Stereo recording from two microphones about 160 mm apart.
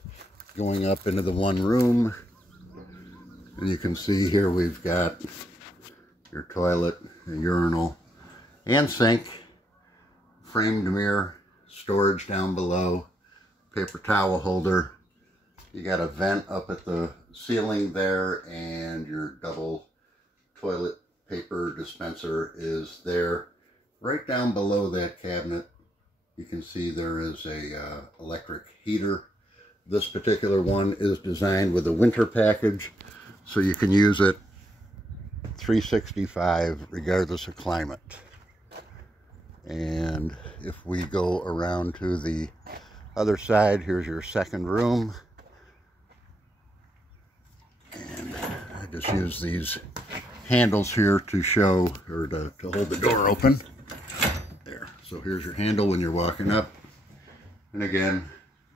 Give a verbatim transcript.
Going up into the one room, and you can see here we've got your toilet, a urinal, and sink, framed mirror, storage down below, paper towel holder. You got a vent up at the ceiling there, and your double toilet paper dispenser is there. Right down below that cabinet, you can see there is a uh, electric heater. This particular one is designed with a winter package, so you can use it three sixty-five regardless of climate. And if we go around to the other side, here's your second room. And I just use these handles here to show, or to, to hold the door open. There. So here's your handle when you're walking up. And again,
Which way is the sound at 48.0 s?
5° left (ahead or behind).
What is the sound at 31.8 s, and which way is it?
Speech, 10° left (ahead or behind).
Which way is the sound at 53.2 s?
70° left (ahead or behind).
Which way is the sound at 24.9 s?
35° left (ahead or behind).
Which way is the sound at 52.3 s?
40° left (ahead or behind).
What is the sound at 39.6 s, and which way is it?
Speech, centre (ahead or behind).